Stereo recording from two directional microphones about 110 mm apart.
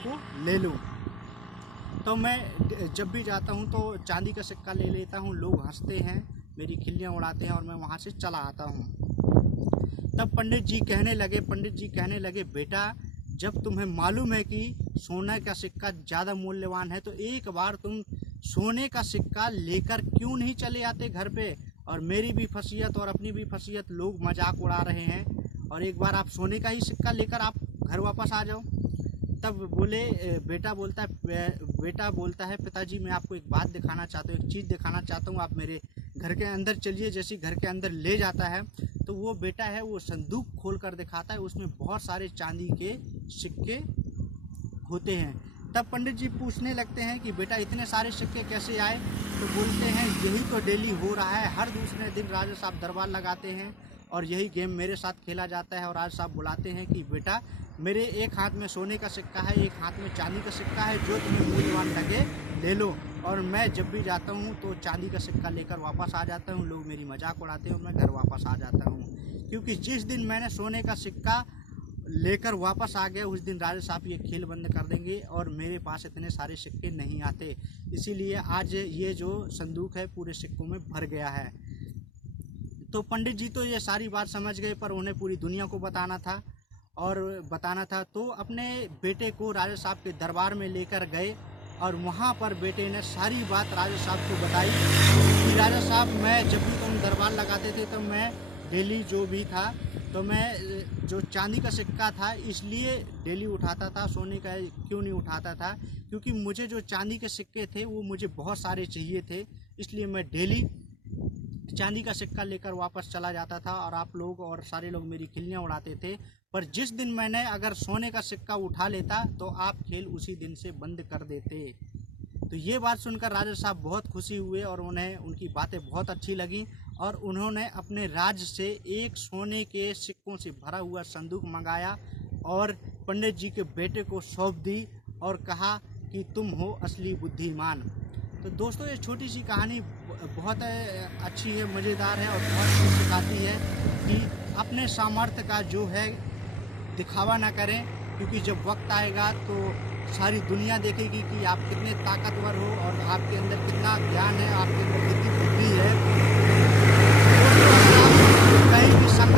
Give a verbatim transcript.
को ले लूँ। तो मैं जब भी जाता हूँ तो चांदी का सिक्का ले लेता हूँ, लोग हंसते हैं, मेरी खिल्लियाँ उड़ाते हैं और मैं वहाँ से चला आता हूँ। तब पंडित जी कहने लगे पंडित जी कहने लगे बेटा, जब तुम्हें मालूम है कि सोने का सिक्का ज़्यादा मूल्यवान है तो एक बार तुम सोने का सिक्का लेकर क्यों नहीं चले आते घर पे। और मेरी भी फसीयत और अपनी भी फसीयत लोग मजाक उड़ा रहे हैं, और एक बार आप सोने का ही सिक्का लेकर आप घर वापस आ जाओ। तब बोले बेटा बोलता है बेटा बोलता है पिताजी मैं आपको एक बात दिखाना चाहता हूँ, एक चीज़ दिखाना चाहता हूँ, आप मेरे घर के अंदर चलिए। जैसे घर के अंदर ले जाता है तो वो बेटा है वो संदूक खोल कर दिखाता है, उसमें बहुत सारे चांदी के सिक्के होते हैं। तब पंडित जी पूछने लगते हैं कि बेटा इतने सारे सिक्के कैसे आए। तो बोलते हैं यही तो डेली हो रहा है, हर दूसरे दिन राजा साहब दरबार लगाते हैं और यही गेम मेरे साथ खेला जाता है। और राजा साहब बुलाते हैं कि बेटा मेरे एक हाथ में सोने का सिक्का है, एक हाथ में चांदी का सिक्का है, जो तुम्हें मूल्यवान लगे ले लो। और मैं जब भी जाता हूँ तो चांदी का सिक्का लेकर वापस आ जाता हूँ, लोग मेरी मजाक उड़ाते हैं और मैं घर वापस आ जाता हूँ। क्योंकि जिस दिन मैंने सोने का सिक्का लेकर वापस आ गया उस दिन राजा साहब ये खेल बंद कर देंगे और मेरे पास इतने सारे सिक्के नहीं आते। इसीलिए आज ये जो संदूक है पूरे सिक्कों में भर गया है। तो पंडित जी तो ये सारी बात समझ गए, पर उन्हें पूरी दुनिया को बताना था और बताना था तो अपने बेटे को राजा साहब के दरबार में लेकर गए और वहाँ पर बेटे ने सारी बात राजा साहब को बताई कि राजा साहब मैं जब भी तुम दरबार लगाते थे तो मैं डेली जो भी था तो मैं जो चांदी का सिक्का था इसलिए डेली उठाता था, सोने का क्यों नहीं उठाता था, क्योंकि मुझे जो चांदी के सिक्के थे वो मुझे बहुत सारे चाहिए थे, इसलिए मैं डेली चांदी का सिक्का लेकर वापस चला जाता था और आप लोग और सारे लोग मेरी खिल्लियाँ उड़ाते थे। पर जिस दिन मैंने अगर सोने का सिक्का उठा लेता तो आप खेल उसी दिन से बंद कर देते। तो ये बात सुनकर राजा साहब बहुत खुशी हुए और उन्हें उनकी बातें बहुत अच्छी लगी और उन्होंने अपने राज्य से एक सोने के सिक्कों से भरा हुआ संदूक मंगाया और पंडित जी के बेटे को सौंप दी और कहा कि तुम हो असली बुद्धिमान। तो दोस्तों ये छोटी सी कहानी बहुत अच्छी है, मज़ेदार है और बहुत कुछ सिखाती है कि अपने सामर्थ्य का जो है दिखावा ना करें, क्योंकि जब वक्त आएगा तो सारी दुनिया देखेगी कि आप कितने ताकतवर हो और आपके अंदर कितना ज्ञान है, आपके अंदर कितनी बुद्धि है। कहीं भी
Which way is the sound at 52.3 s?
40° right (ahead or behind).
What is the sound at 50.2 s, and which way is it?
Speech, 35° right (ahead or behind).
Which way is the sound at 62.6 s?
35° right (ahead or behind).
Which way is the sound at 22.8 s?
45° right (ahead or behind).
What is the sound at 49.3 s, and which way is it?
Speech, 20° right (ahead or behind).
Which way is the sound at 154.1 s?
35° right (ahead or behind).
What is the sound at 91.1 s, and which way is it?
Speech, 40° right (ahead or behind).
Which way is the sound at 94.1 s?
10° right (ahead or behind).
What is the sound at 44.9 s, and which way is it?
Speech, 45° right (ahead or behind).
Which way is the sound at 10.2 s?
45° right (ahead or behind).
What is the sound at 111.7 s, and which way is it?
Speech, 45° right (ahead or behind).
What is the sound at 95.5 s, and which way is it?
Speech, 45° right (ahead or behind).